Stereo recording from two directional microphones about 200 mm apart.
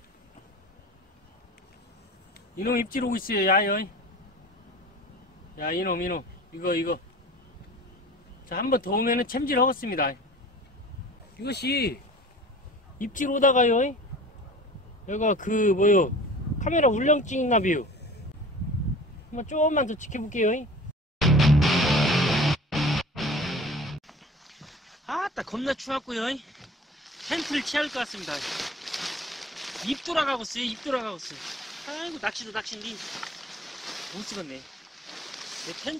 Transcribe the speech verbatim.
이놈 입질 오고 있어요. 야요. 야 이놈 이놈 이거 이거. 자, 한 번 더 오면은 챔질 하겠습니다. 이것이 입질 오다가요. 여기가 그 뭐요 카메라 울렁증 있나봐요. 한번 조금만 더 지켜볼게요. 아따 겁나 추웠고요. 텐트를 치야 할 것 같습니다. 입 돌아가고 있어요. 입 돌아가고 있어요. 아이고 낚시도 낚시인데 못 쓰겠네. 내 텐트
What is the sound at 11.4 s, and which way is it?
Speech, 55° left (ahead or behind).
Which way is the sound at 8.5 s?
45° left (ahead or behind).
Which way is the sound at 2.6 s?
50° left (ahead or behind).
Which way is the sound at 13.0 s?
40° left (ahead or behind).